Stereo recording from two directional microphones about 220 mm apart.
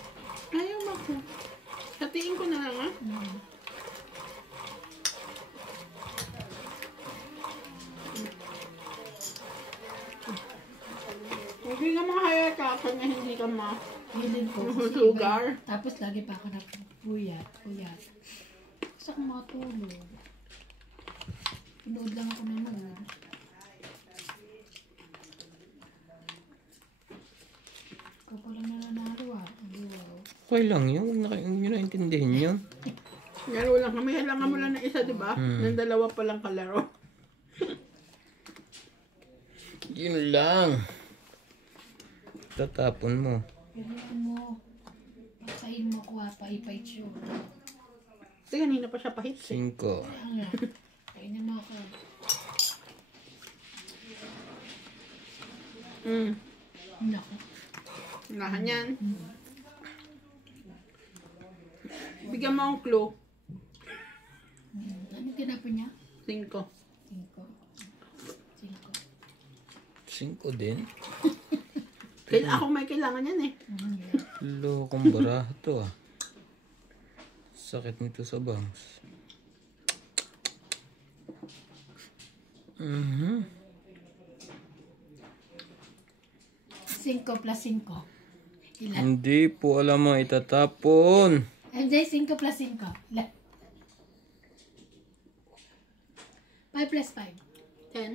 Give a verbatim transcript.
Ayaw ako. Hatiin ko na lang ah. Hmm. Hindi ka makahaya ka kanya hindi ka ma-hilin ko. Sugar. Tapos lagi pa ako na puyat. Puyat. Gusto akong matulog. Pinood lang ako na naman. Ikaw pa lang nananalo ah. Okay lang yun. Hindi na intindihin yun. Laro lang kami. Kailangan mo lang na isa, diba? Hmm. Nang dalawa pa lang kalaro. Yun lang. Tatapon mo. Pilitin mo. Pasahin mo ko ha. Paipait siya. Ito kanina pa siya pahit. Cinco. Kainin mo ako. Mm. Nako. Nahan yan. Mm. Bigyan mo akong clue. Mm. Anong tinapon niya? Cinco. Cinco. Cinco. Cinco din? Kaya ako may kailangan yan eh. Lokong baraha to ah. Sakit nito sa bangs. Mm-hmm. Cinco plus cinco. Ilan? Hindi po alam mo itatapon. M J, cinco plus cinco. Ilan? Five plus five.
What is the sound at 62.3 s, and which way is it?
A woman's voice, centre (ahead or behind).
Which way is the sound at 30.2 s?
55° right (ahead or behind).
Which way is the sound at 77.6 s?
50° right (ahead or behind).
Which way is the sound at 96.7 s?
40° left (ahead or behind).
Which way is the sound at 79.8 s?
50° right (ahead or behind).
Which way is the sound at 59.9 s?
55° right (ahead or behind).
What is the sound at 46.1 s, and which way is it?
A woman's voice, 35° left (ahead or behind).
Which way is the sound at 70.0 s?
55° right (ahead or behind).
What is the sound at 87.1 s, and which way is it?
A woman's voice, 35° left (ahead or behind).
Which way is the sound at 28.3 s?
35° left (ahead or behind).